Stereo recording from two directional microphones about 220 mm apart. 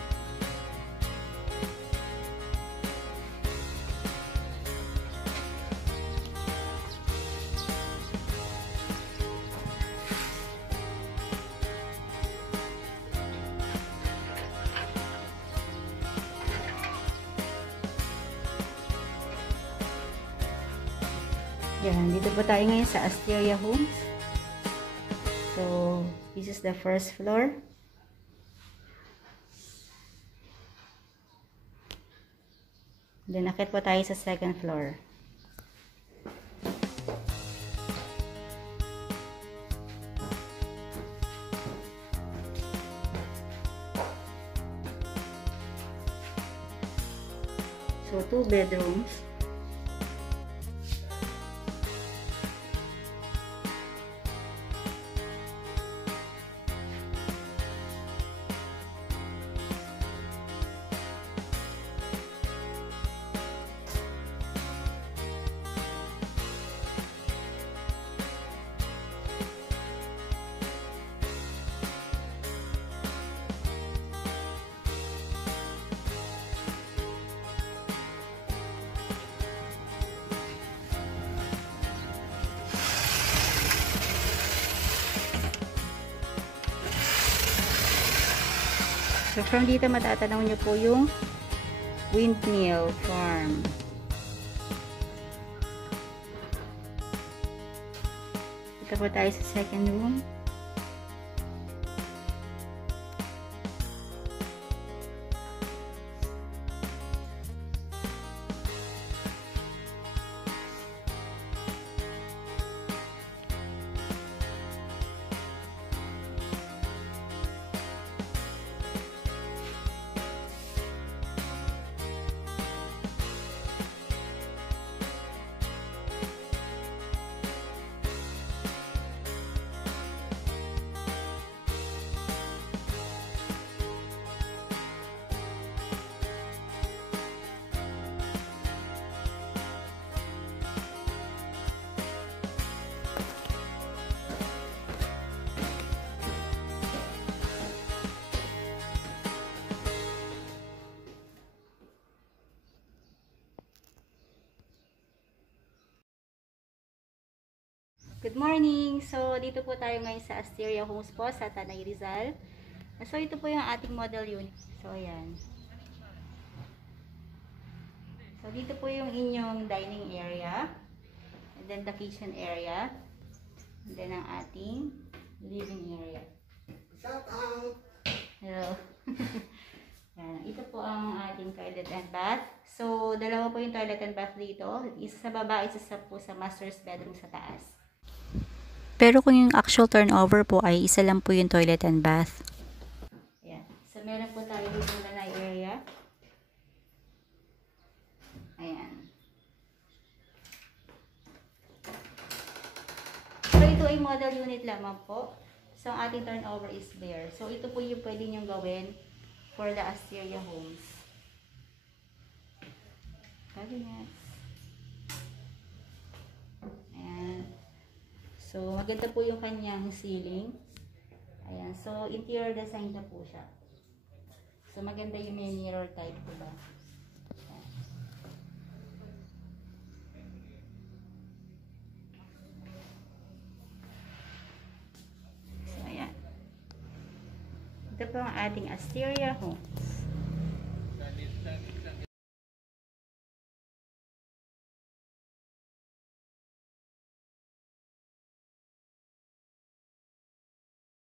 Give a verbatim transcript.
Yan, dito po tayo ngayon sa Asteria Homes. So, this is the first floor. Then, akit po tayo sa second floor. So, two bedrooms. So, from dito matatanaw nyo po yung windmill farm. Dito po tayo sa second room. Good morning! So, dito po tayo ngayon sa Asteria Homes po sa Tanay Rizal. So, ito po yung ating model unit. So, ayan. So, dito po yung inyong dining area. And then, the kitchen area. And then, ang ating living area. Shout out! Hello! Ayan. Ito po ang ating toilet and bath. So, dalawa po yung toilet and bath dito. Isa sa baba, isa sa po sa master's bedroom sa taas. Pero kung yung actual turnover po ay isa lang po yung toilet and bath. Ayan. So, meron po tayo dito ng lanay area. Ayan. So, ito ay model unit lamang po. So, ang ating turnover is there. So, ito po yung pwede nyo gawin for the Asteria Homes. Cabinets. Ayan. So, maganda po yung kanyang ceiling. Ayan. So, interior design na po siya. So, maganda yung may mirror type, diba? Ayan. So, ayan. Ito po ang ating Asteria Homes.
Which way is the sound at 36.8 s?
Centre (ahead or behind).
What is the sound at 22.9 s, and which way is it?
Speech, 5° left (ahead or behind).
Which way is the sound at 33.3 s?
Centre (ahead or behind).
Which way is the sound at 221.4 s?
10° left (ahead or behind).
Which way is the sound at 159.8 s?
Centre (ahead or behind).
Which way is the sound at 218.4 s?
20° left (ahead or behind).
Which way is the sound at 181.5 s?
Centre (ahead or behind).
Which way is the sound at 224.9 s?
25° left (ahead or behind).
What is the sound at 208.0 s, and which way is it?
A woman's voice, 5° right (ahead or behind).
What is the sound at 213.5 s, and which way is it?
Speech, 5° right (ahead or behind).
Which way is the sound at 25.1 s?
Centre (ahead or behind).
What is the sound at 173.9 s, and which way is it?
A woman's voice, 5° right (ahead or behind).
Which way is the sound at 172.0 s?
5° right (ahead or behind).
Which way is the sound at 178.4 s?
5° right (ahead or behind).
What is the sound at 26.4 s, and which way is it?
Speech, 5° left (ahead or behind).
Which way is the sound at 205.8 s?
5° right (ahead or behind).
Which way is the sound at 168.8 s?
10° right (ahead or behind).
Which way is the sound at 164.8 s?
10° right (ahead or behind).